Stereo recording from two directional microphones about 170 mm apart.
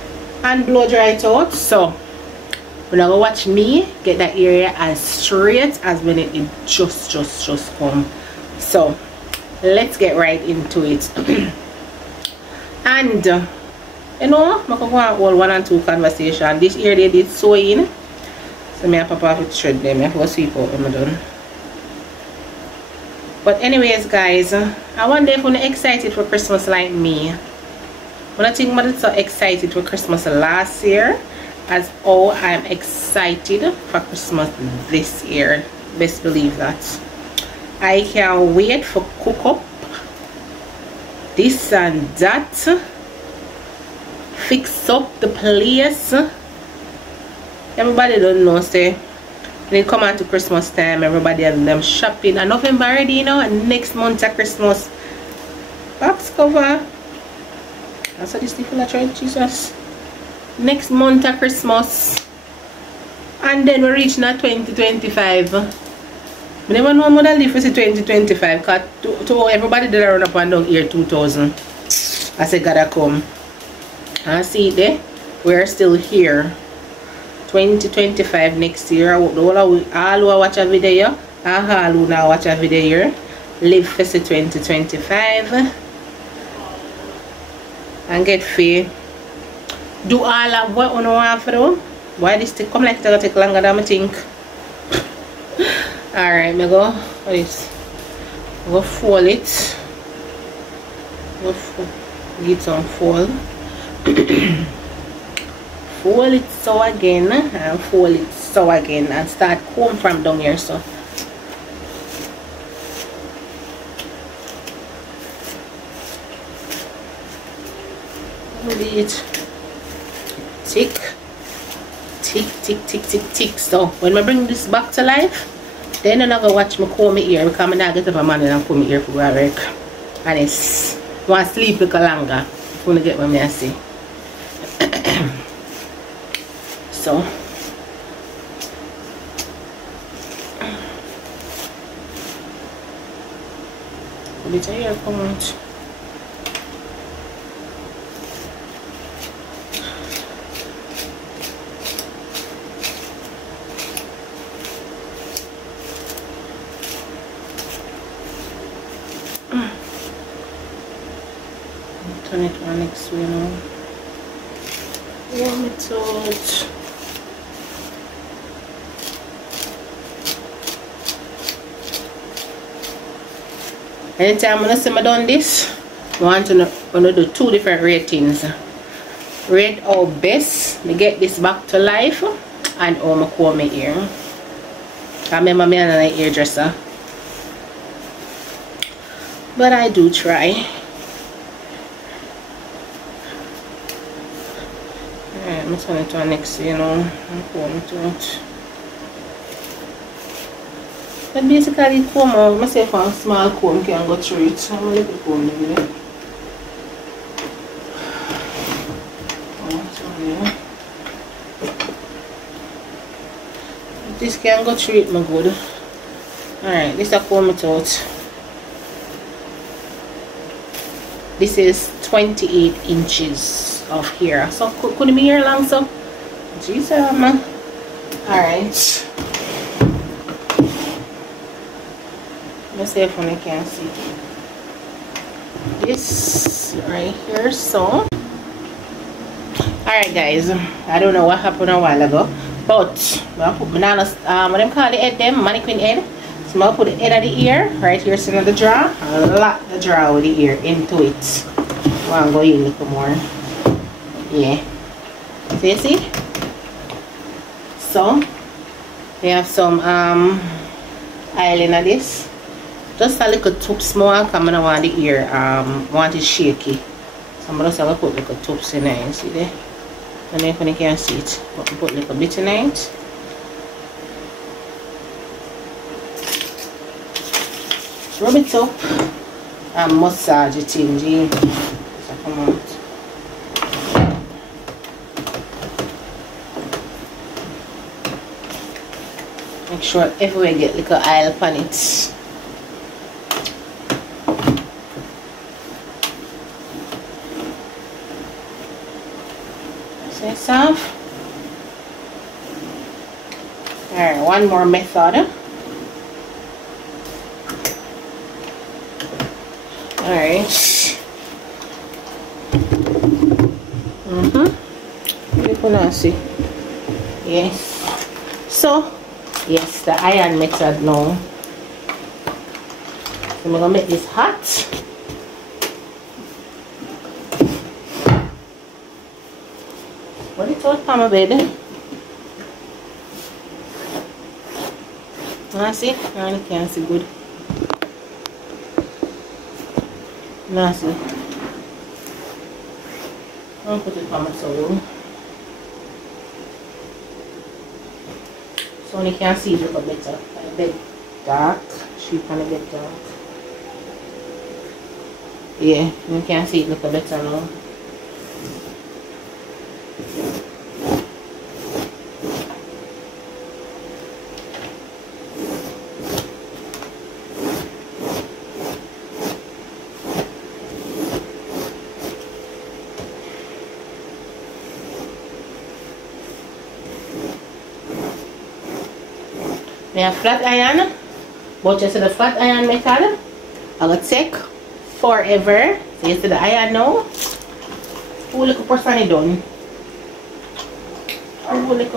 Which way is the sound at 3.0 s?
5° right (ahead or behind).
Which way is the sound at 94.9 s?
Centre (ahead or behind).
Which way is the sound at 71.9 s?
Centre (ahead or behind).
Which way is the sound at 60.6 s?
5° right (ahead or behind).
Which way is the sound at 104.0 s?
10° right (ahead or behind).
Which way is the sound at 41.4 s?
Centre (ahead or behind).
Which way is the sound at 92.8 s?
Centre (ahead or behind).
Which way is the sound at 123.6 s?
Centre (ahead or behind).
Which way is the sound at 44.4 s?
Centre (ahead or behind).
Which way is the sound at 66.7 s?
Centre (ahead or behind).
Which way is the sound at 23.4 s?
Centre (ahead or behind).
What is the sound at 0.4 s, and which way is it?
Speech, centre (ahead or behind).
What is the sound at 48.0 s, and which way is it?
Speech, centre (ahead or behind).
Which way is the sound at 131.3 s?
5° right (ahead or behind).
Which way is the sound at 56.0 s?
Centre (ahead or behind).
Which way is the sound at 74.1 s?
Centre (ahead or behind).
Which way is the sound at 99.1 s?
Centre (ahead or behind).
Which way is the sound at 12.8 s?
Centre (ahead or behind).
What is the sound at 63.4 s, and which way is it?
Speech, centre (ahead or behind).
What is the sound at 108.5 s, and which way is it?
Speech, centre (ahead or behind).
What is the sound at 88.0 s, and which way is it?
Speech, centre (ahead or behind).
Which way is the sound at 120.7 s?
Centre (ahead or behind).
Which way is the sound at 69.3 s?
Centre (ahead or behind).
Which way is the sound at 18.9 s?
Centre (ahead or behind).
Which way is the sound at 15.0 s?
Centre (ahead or behind).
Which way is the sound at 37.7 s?
Centre (ahead or behind).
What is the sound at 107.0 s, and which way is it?
Speech, 5° right (ahead or behind).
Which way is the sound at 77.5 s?
Centre (ahead or behind).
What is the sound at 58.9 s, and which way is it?
Speech, centre (ahead or behind).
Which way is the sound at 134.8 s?
5° right (ahead or behind).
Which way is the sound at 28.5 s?
Centre (ahead or behind).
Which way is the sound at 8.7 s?
Centre (ahead or behind).